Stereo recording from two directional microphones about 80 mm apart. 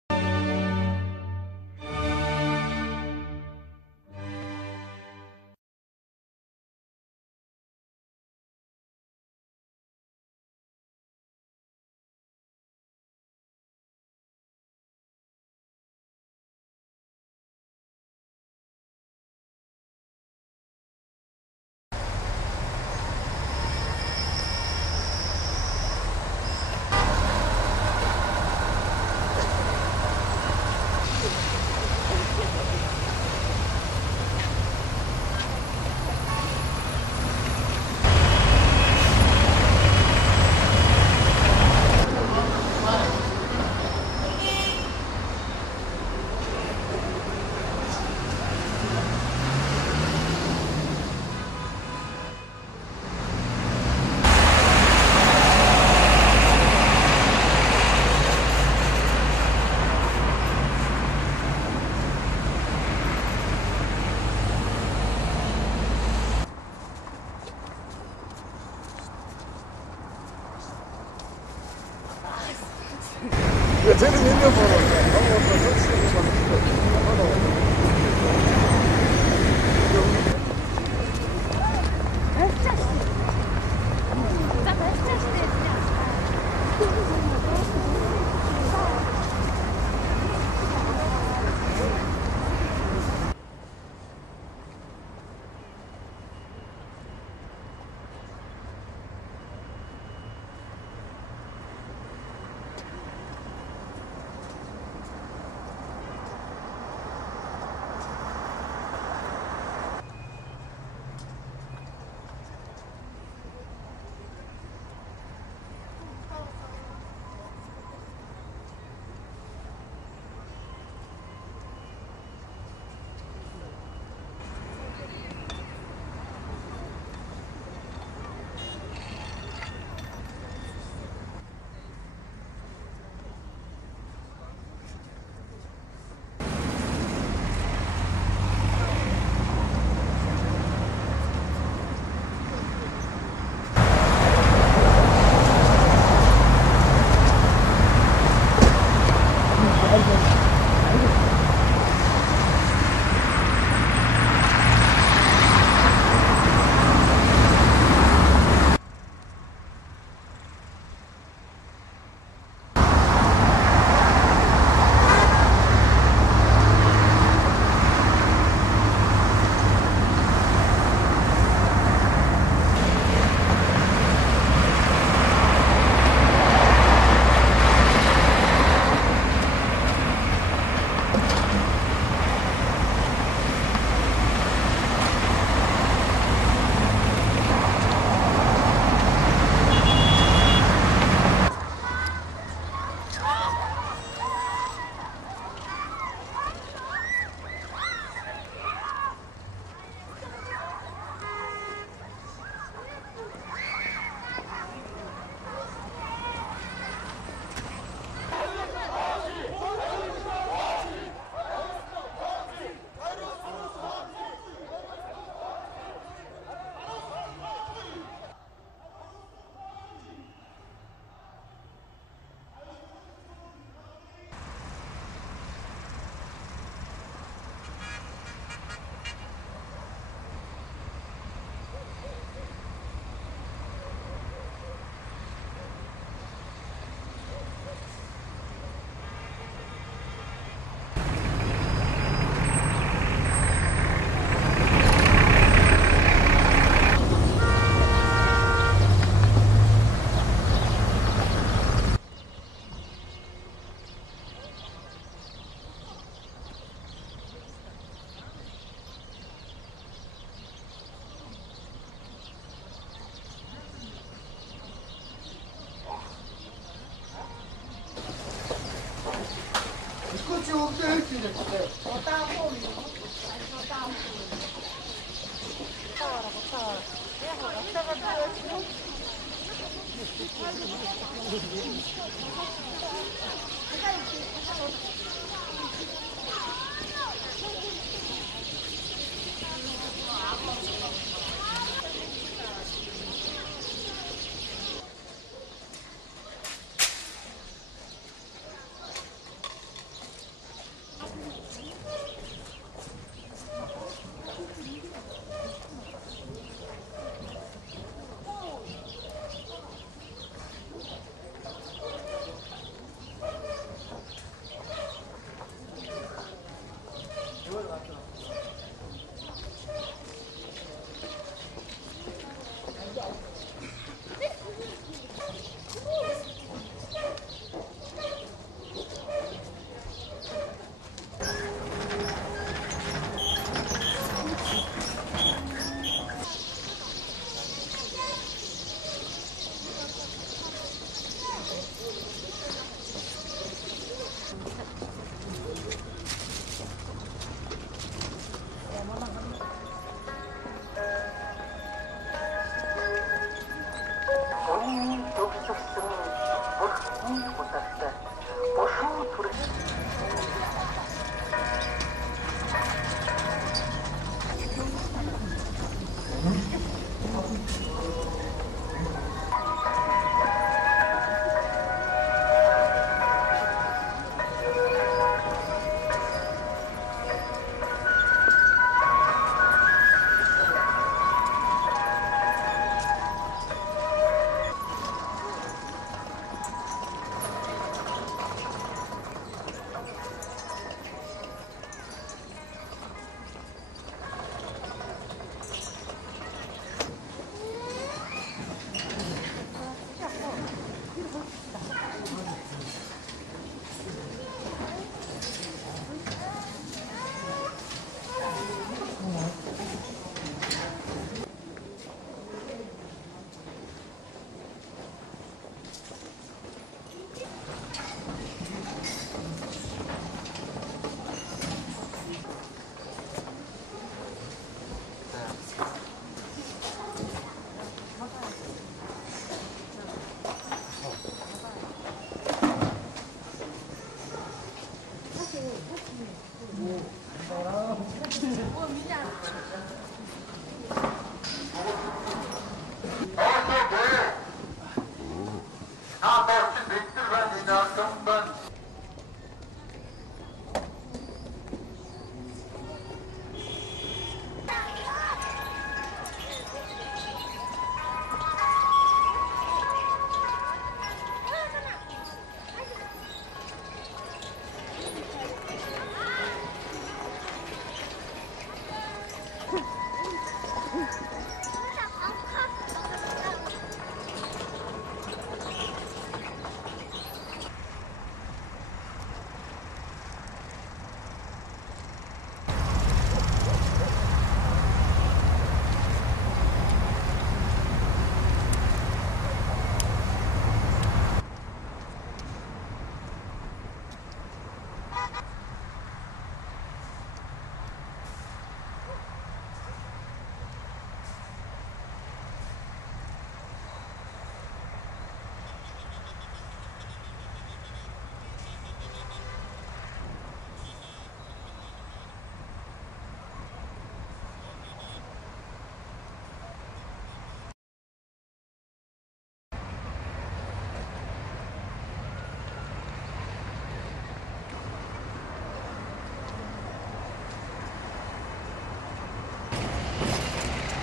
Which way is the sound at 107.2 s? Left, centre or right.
Right.